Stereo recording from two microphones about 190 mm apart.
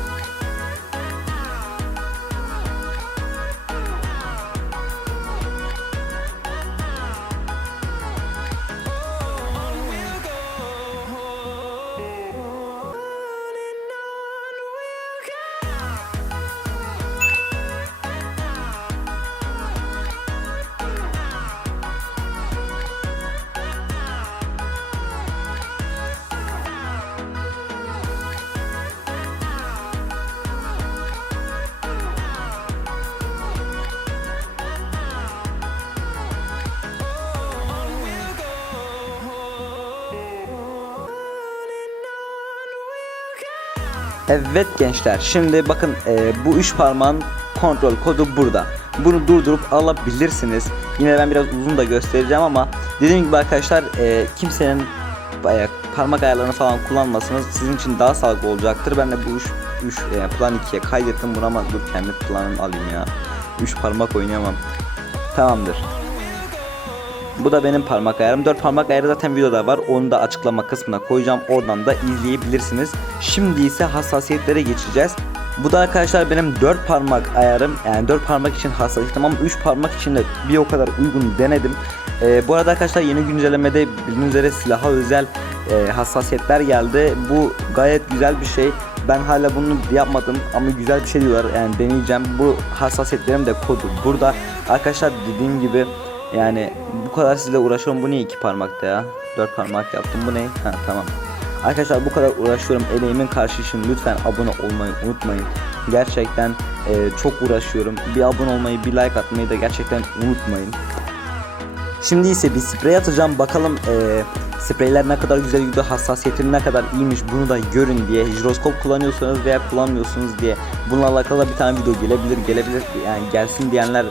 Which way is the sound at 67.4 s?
5° right (ahead or behind).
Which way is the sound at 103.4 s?
5° right (ahead or behind).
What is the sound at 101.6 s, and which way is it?
Speech, 10° right (ahead or behind).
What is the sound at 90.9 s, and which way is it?
Speech, 20° right (ahead or behind).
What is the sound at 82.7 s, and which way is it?
Speech, centre (ahead or behind).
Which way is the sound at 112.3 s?
Centre (ahead or behind).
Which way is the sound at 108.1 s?
5° right (ahead or behind).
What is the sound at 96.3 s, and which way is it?
Speech, 5° right (ahead or behind).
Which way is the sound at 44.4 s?
5° right (ahead or behind).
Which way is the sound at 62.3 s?
Centre (ahead or behind).